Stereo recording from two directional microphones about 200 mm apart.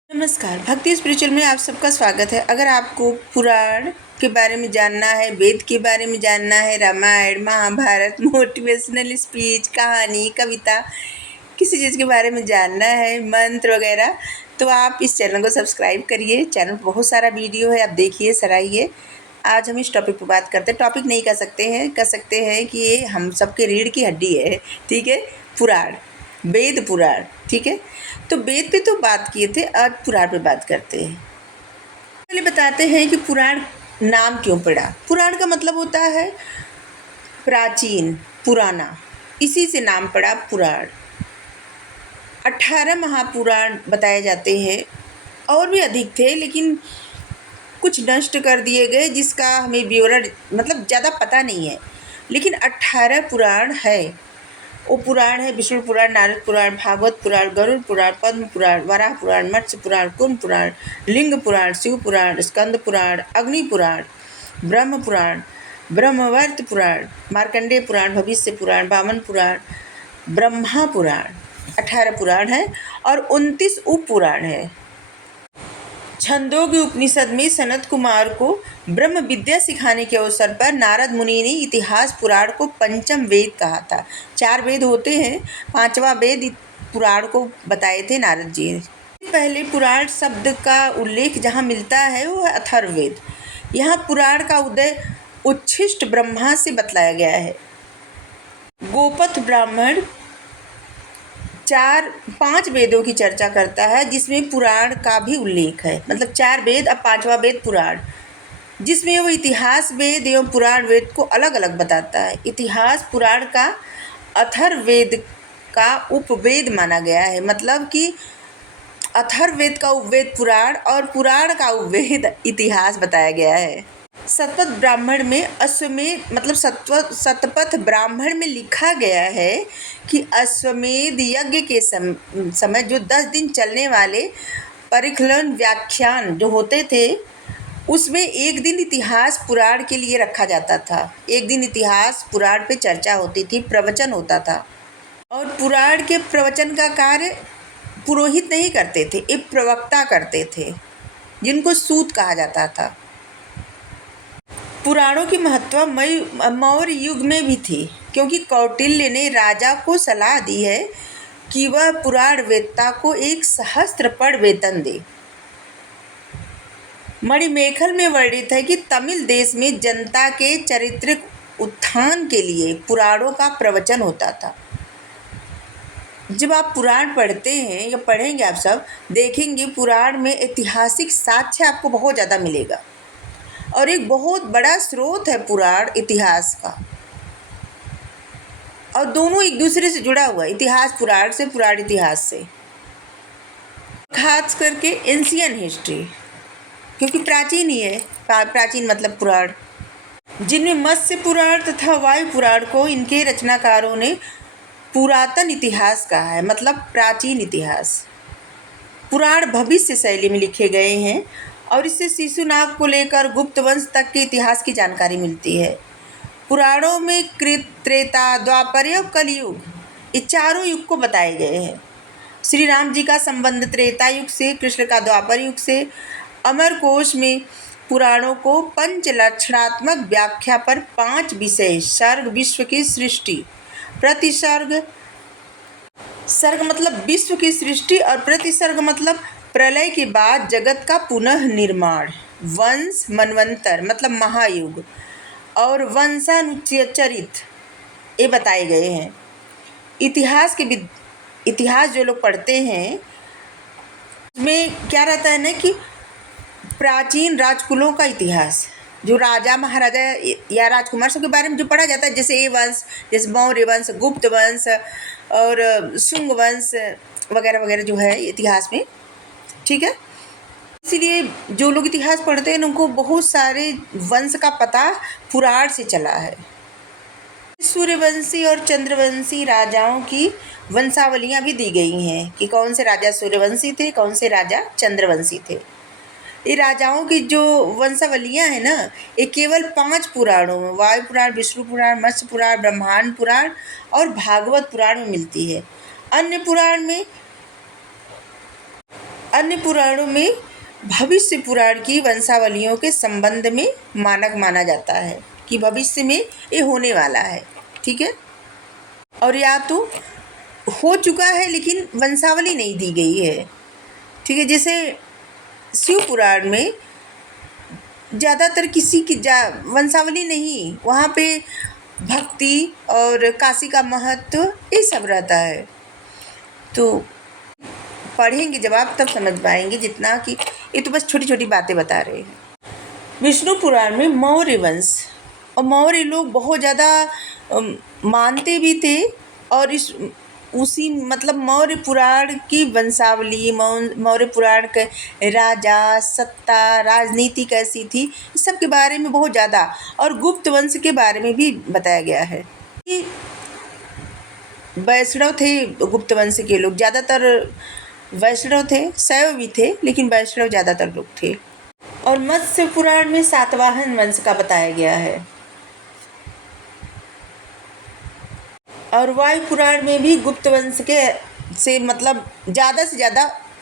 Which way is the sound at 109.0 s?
45° right (ahead or behind).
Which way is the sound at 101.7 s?
40° right (ahead or behind).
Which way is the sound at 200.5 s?
40° right (ahead or behind).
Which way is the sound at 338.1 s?
40° right (ahead or behind).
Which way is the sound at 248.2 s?
45° right (ahead or behind).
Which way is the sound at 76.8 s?
40° right (ahead or behind).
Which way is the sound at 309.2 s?
45° right (ahead or behind).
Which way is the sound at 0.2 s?
40° right (ahead or behind).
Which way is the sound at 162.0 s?
45° right (ahead or behind).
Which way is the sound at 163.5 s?
45° right (ahead or behind).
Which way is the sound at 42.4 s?
45° right (ahead or behind).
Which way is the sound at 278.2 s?
45° right (ahead or behind).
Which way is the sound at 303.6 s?
45° right (ahead or behind).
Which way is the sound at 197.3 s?
40° right (ahead or behind).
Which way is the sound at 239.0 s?
40° right (ahead or behind).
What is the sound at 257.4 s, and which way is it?
A woman's voice, 45° right (ahead or behind).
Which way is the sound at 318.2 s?
40° right (ahead or behind).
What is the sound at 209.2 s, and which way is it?
A woman's voice, 45° right (ahead or behind).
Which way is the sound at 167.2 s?
45° right (ahead or behind).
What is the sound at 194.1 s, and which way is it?
A woman's voice, 45° right (ahead or behind).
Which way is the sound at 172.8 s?
45° right (ahead or behind).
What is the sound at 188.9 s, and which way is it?
A woman's voice, 40° right (ahead or behind).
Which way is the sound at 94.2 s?
45° right (ahead or behind).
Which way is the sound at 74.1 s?
65° right (ahead or behind).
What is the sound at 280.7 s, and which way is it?
A woman's voice, 45° right (ahead or behind).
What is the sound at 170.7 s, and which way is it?
A woman's voice, 45° right (ahead or behind).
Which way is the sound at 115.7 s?
45° right (ahead or behind).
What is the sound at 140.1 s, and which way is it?
A woman's voice, 45° right (ahead or behind).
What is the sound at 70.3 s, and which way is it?
A woman's voice, 55° right (ahead or behind).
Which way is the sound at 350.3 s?
40° right (ahead or behind).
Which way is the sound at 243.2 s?
40° right (ahead or behind).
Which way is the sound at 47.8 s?
40° right (ahead or behind).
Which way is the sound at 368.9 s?
40° right (ahead or behind).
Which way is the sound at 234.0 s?
45° right (ahead or behind).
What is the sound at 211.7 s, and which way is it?
A woman's voice, 40° right (ahead or behind).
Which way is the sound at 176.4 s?
45° right (ahead or behind).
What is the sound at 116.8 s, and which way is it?
Speech, 45° right (ahead or behind).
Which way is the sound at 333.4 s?
35° right (ahead or behind).